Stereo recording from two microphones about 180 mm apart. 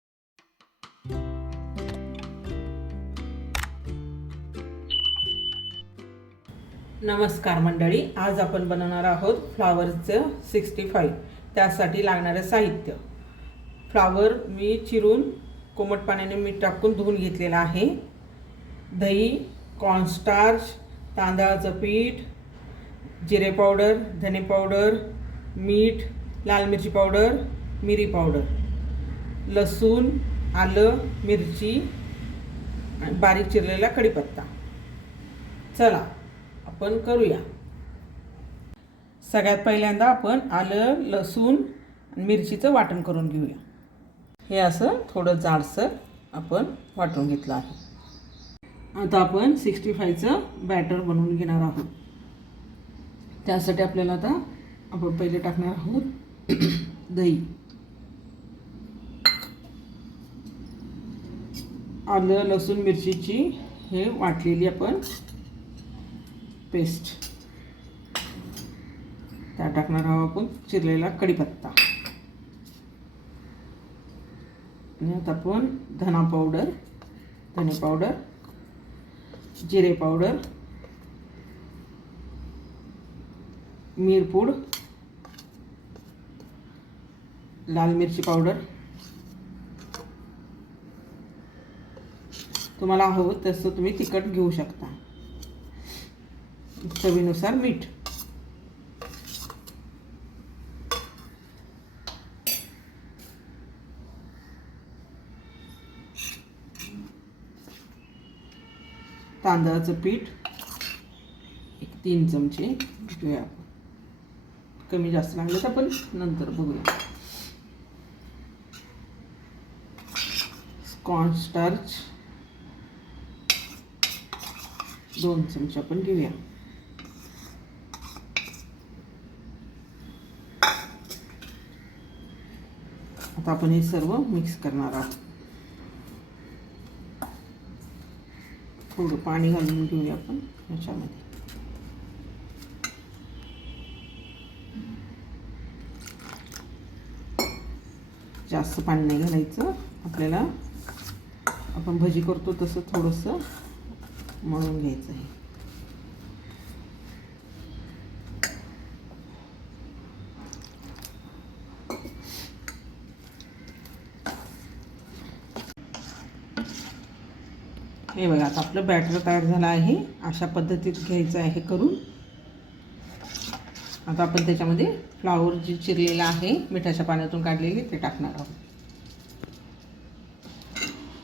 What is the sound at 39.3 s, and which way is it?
Speech, 30° right (ahead or behind).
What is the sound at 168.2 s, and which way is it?
Speech, 10° right (ahead or behind).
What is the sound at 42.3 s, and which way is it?
Speech, 30° right (ahead or behind).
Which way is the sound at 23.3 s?
40° right (ahead or behind).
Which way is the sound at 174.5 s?
10° right (ahead or behind).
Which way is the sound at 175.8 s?
Centre (ahead or behind).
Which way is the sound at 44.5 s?
20° right (ahead or behind).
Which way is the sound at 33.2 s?
35° right (ahead or behind).